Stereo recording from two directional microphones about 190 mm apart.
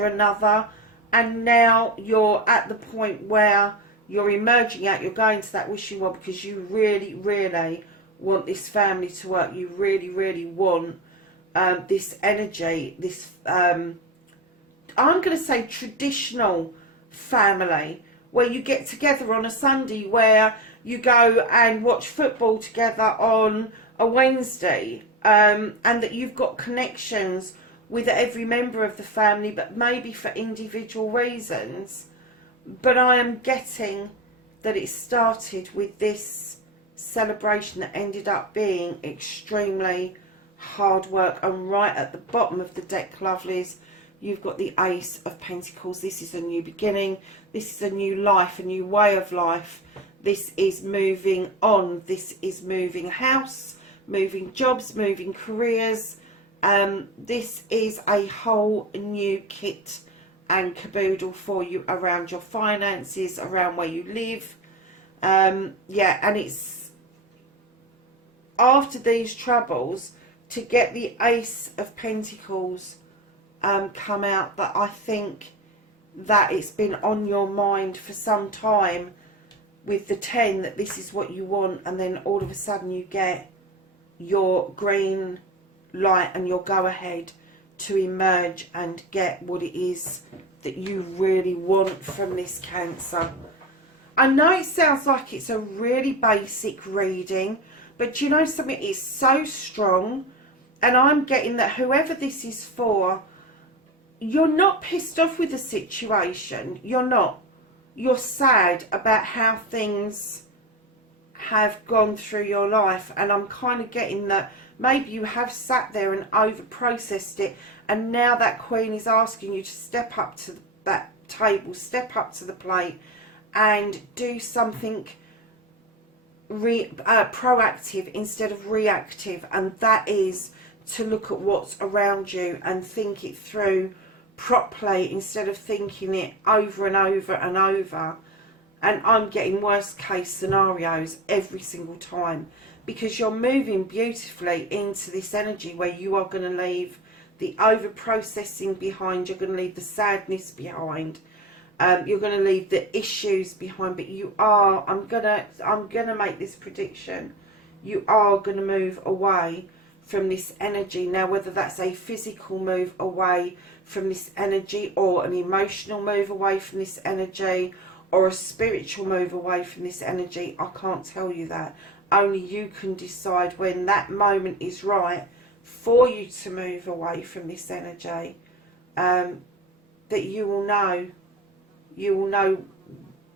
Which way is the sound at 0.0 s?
50° left (ahead or behind).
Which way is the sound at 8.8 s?
45° left (ahead or behind).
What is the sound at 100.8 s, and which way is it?
A woman's voice, 45° left (ahead or behind).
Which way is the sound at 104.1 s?
45° left (ahead or behind).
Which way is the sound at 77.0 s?
45° left (ahead or behind).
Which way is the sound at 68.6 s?
45° left (ahead or behind).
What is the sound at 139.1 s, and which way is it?
Speech, 50° left (ahead or behind).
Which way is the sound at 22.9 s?
45° left (ahead or behind).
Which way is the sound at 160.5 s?
50° left (ahead or behind).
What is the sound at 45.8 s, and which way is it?
Speech, 35° left (ahead or behind).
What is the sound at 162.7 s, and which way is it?
Speech, 50° left (ahead or behind).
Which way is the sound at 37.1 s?
45° left (ahead or behind).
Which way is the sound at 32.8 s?
45° left (ahead or behind).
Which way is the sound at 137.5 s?
50° left (ahead or behind).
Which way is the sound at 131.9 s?
50° left (ahead or behind).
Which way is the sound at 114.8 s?
50° left (ahead or behind).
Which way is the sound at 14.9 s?
45° left (ahead or behind).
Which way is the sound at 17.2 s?
45° left (ahead or behind).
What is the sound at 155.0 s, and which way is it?
Speech, 50° left (ahead or behind).